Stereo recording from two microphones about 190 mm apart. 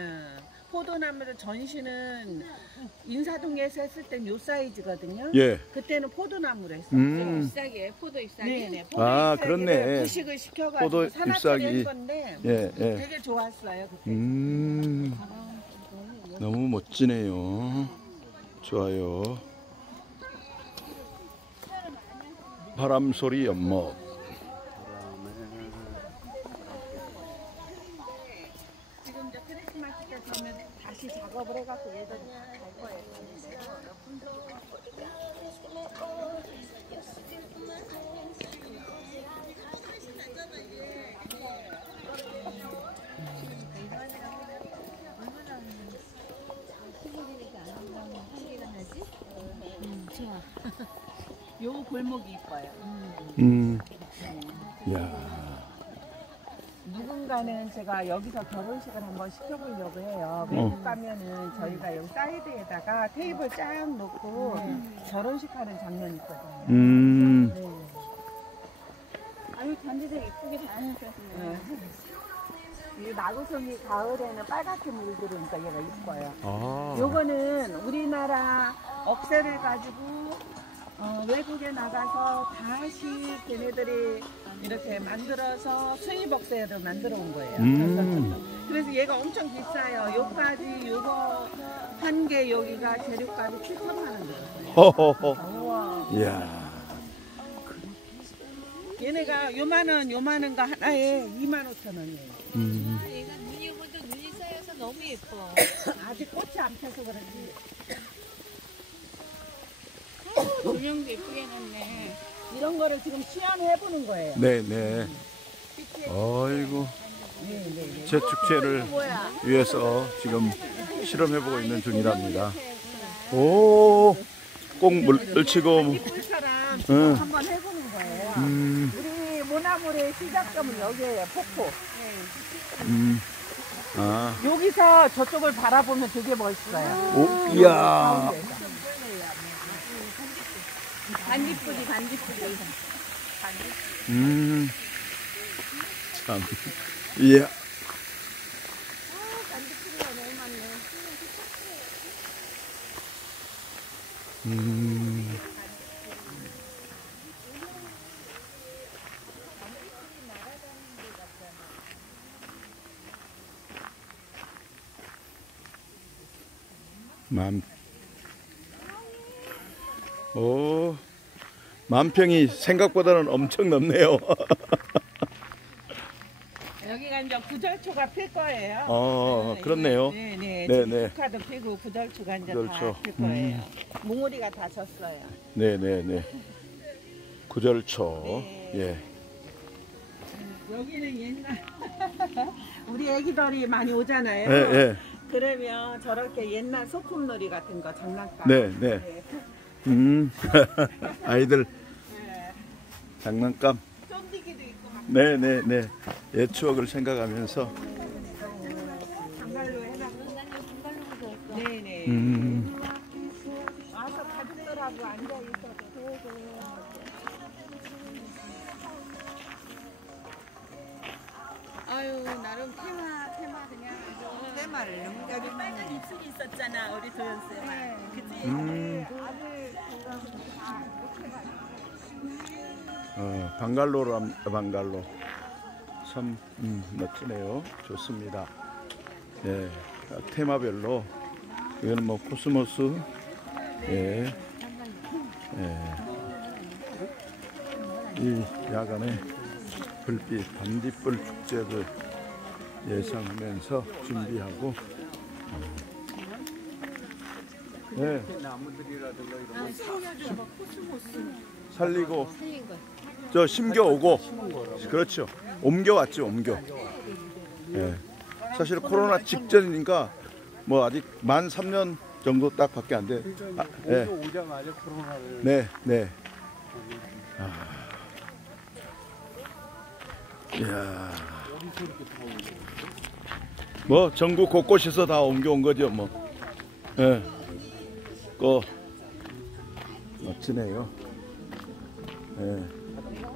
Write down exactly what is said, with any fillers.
포도나무를 전시는 인사동에서 했을 땐 요 사이즈거든요. 예. 그때는 포도나무로 했어요. 음. 잎사귀에 포도 잎사귀. 네네. 포도 아, 그렇네. 부식을 시켜가지고 포도 산악회를 한 건데 예, 예. 되게 좋았어요. 그때. 음. 아, 너무 멋지네요. 좋아요. 바람소리 연못. 지금 이제 크리스마스 때 되면 다시 작업을 해갖고 얘들 갈 거예요. 요 골목이 이뻐요. 음. 음. 야. 누군가는 제가 여기서 결혼식을 한번 시켜보려고 해요. 외국 어. 가면은 저희가 여기 사이드에다가 테이블 쫙 놓고 음. 결혼식 하는 장면이 있거든요. 음. 네. 아유, 잔디들 예쁘게 잘 해주셨네요. 이 나구송이 가을에는 빨갛게 물들으니까 얘가 이뻐요. 아. 요거는 우리나라 억새를 가지고 어, 외국에 나가서 다시 걔네들이 이렇게 만들어서 수입 억새를 만들어 온 거예요. 음. 그래서 얘가 엄청 비싸요. 요까지 요거 한 개 여기가 재료값이 칠천만 원 들었어요. 우와. 이야. 얘네가 요만원 요만한 거 하나에 이만 오천 원이에요. 음. 아, 얘가 눈이 오늘도 눈이 쌓여서 너무 예뻐. 아직 꽃이 안 펴서 그런지. 조명도 예쁘게 해놨네. 이런 거를 지금 시연해보는 거예요. 네네. 어이구. 네네. 제 축제를 위해서 지금 실험해보고 있는 중이랍니다. 오, 꼭 물 치고. 물처럼 응. 한번 해보는 거예요. 음. 우리 모나물의 시작점은 여기에요. 폭포. 음. 아. 여기서 저쪽을 바라보면 되게 멋있어요. 오, 이야. 반딧불이, 반딧불이. 음. 참. 이야. 아, 반딧불이가 너무 많네. 음. 만. 오. 만평이 생각보다는 엄청 넓네요. 여기가 이제 구절초가 필 거예요. 어, 네, 그렇네요. 네네. 네네. 축하도 피고 구절초가 이제 구절초. 다 필 거예요. 음. 몽우리가 다 졌어요. 네네네. 구절초. 네. 예. 여기는 옛날 우리 애기들이 많이 오잖아요. 네, 네. 그러면 저렇게 옛날 소품놀이 같은 거 장난감. 네, 네. 네. 음. 아이들. 장난감. 쫀디기도 있고 막. 네네네. 네, 네. 옛 추억을 생각하면서. 장갈로 해놨고. 네네. 음. 와서 가족들하고 앉아 있어도 되고. 아유, 나름 테마, 테마 그냥. 테마를 너무 잘 했네. 빨간 입술이 있었잖아, 우리 도연쌤. 네. 그치? 음. 아들 다 이렇게 해가지고. 어, 방갈로로 방갈로 참 음, 멋지네요. 좋습니다. 예, 테마별로 이거는 뭐 코스모스, 예, 예, 이 야간에 불빛 반딧불 축제를 예상하면서 준비하고. 네. 나무들이라든가 이런 거 살려줘. 뭐 코스모스 살리고 저 심겨 오고. 그렇죠. 옮겨 왔죠. 옮겨. 예. 사실 코로나 직전이니까 뭐 아직 만 삼 년 정도 딱밖에 안 돼. 아, 예. 오자마자 코로나를. 네, 네. 아. 이야. 뭐 전국 곳곳에서 다 옮겨온 거죠. 뭐. 예. 그 멋지네요. 예.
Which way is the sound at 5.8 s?
45° right (ahead or behind).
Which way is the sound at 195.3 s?
35° left (ahead or behind).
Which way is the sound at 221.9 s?
60° left (ahead or behind).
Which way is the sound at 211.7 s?
45° left (ahead or behind).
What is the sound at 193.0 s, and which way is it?
A woman's voice, 55° left (ahead or behind).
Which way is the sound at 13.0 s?
55° right (ahead or behind).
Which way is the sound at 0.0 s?
60° right (ahead or behind).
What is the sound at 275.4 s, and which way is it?
A man's voice, centre (ahead or behind).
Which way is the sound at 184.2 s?
30° right (ahead or behind).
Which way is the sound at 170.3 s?
Centre (ahead or behind).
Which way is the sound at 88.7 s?
65° right (ahead or behind).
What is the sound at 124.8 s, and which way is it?
Speech, 5° right (ahead or behind).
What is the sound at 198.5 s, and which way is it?
A man's voice, 10° left (ahead or behind).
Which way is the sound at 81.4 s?
50° right (ahead or behind).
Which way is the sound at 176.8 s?
55° right (ahead or behind).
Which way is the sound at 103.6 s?
40° right (ahead or behind).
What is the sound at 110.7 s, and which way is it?
Speech, 40° right (ahead or behind).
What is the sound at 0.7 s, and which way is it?
Speech, 65° right (ahead or behind).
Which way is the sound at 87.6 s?
10° left (ahead or behind).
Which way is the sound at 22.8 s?
5° right (ahead or behind).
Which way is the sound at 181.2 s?
50° right (ahead or behind).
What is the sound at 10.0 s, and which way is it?
Speech, 50° right (ahead or behind).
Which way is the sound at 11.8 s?
60° right (ahead or behind).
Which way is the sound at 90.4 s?
65° right (ahead or behind).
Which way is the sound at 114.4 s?
Centre (ahead or behind).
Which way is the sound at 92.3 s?
60° right (ahead or behind).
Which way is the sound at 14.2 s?
5° left (ahead or behind).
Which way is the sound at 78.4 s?
40° right (ahead or behind).